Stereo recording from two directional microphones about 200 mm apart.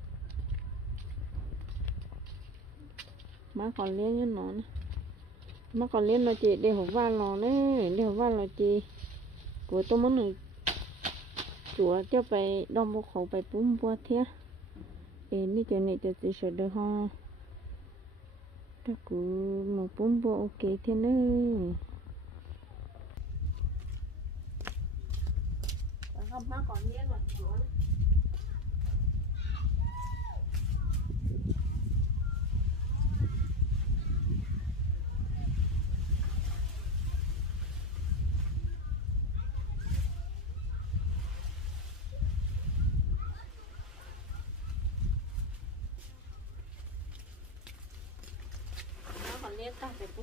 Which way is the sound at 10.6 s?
35° right (ahead or behind).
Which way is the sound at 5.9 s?
25° right (ahead or behind).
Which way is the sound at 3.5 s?
20° right (ahead or behind).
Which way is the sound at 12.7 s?
25° right (ahead or behind).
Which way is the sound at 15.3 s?
20° right (ahead or behind).